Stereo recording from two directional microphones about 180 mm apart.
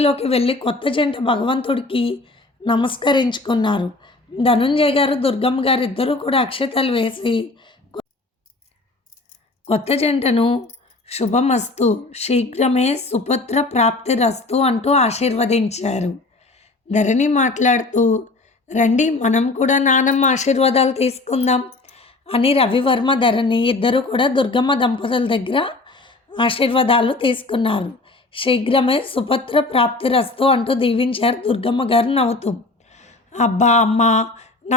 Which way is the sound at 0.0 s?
35° left (ahead or behind).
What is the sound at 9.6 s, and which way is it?
Speech, 35° left (ahead or behind).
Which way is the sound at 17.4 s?
40° left (ahead or behind).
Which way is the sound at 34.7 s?
35° left (ahead or behind).